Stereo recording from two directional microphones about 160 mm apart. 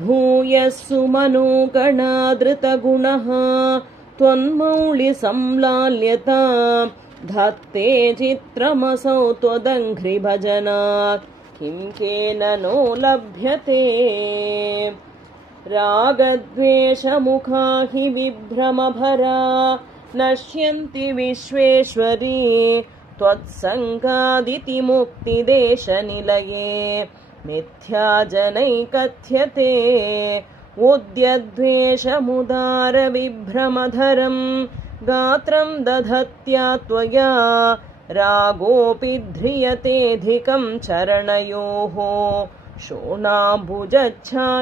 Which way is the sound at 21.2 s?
5° right (ahead or behind).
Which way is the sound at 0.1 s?
15° right (ahead or behind).